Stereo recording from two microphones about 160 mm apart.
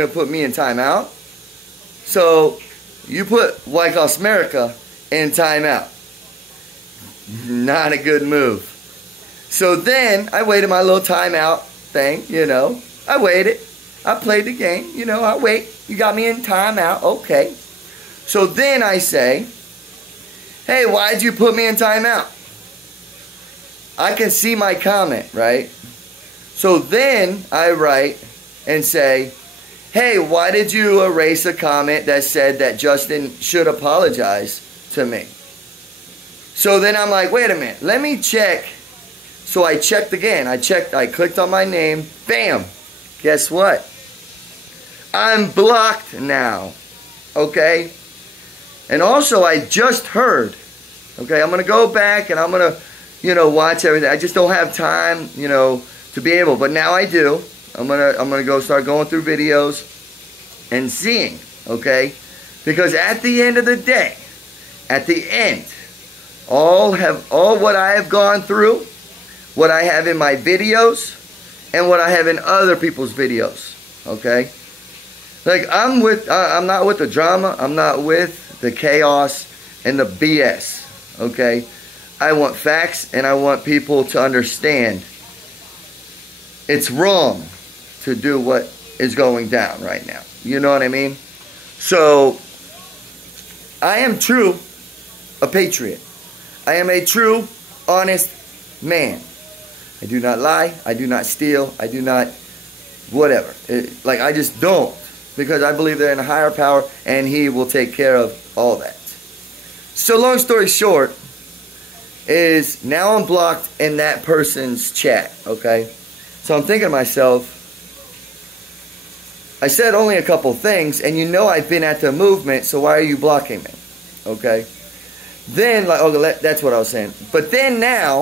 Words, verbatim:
gonna put me in timeout. So you put White Claw Smerica in timeout. Not a good move. So then I waited my little timeout thing, you know. I waited. I played the game, you know. I wait. You got me in timeout. Okay. So then I say, hey, why'd you put me in timeout? I can see my comment, right? So then I write and say, hey, why did you erase a comment that said that Justin should apologize to me? So then I'm like, wait a minute, let me check. So I checked again. I checked, I clicked on my name. Bam! Guess what? I'm blocked now. Okay? And also I just heard. Okay, I'm going to go back and I'm going to, you know, watch everything. I just don't have time, you know, to be able. But now I do. I'm going to I'm going to go start going through videos and seeing. Okay? Because at the end of the day, at the end, all have all what I have gone through, what I have in my videos, and what I have in other people's videos. Okay, like I'm with, uh, I'm not with the drama. I'm not with the chaos and the B S. Okay, I want facts, and I want people to understand it's wrong to do what is going down right now. You know what I mean? So I am true a patriot. I am a true, honest man. I do not lie. I do not steal. I do not whatever. It, like, I just don't. Because I believe they're in a higher power and He will take care of all that. So long story short is now I'm blocked in that person's chat. Okay? So I'm thinking to myself, I said only a couple things and you know I've been at the movement, so why are you blocking me? Okay? Then, like, okay, that's what I was saying. But then now,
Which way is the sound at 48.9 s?
10° right (ahead or behind).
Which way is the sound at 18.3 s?
10° right (ahead or behind).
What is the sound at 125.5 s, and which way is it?
Speech, 15° right (ahead or behind).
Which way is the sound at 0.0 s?
10° right (ahead or behind).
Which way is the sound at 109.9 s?
15° right (ahead or behind).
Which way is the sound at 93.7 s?
15° right (ahead or behind).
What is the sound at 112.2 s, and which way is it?
Speech, 15° right (ahead or behind).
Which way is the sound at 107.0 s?
10° right (ahead or behind).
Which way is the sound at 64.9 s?
10° right (ahead or behind).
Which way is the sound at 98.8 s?
35° right (ahead or behind).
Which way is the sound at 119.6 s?
10° right (ahead or behind).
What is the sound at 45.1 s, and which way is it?
Speech, 10° right (ahead or behind).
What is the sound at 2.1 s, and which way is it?
Speech, 10° right (ahead or behind).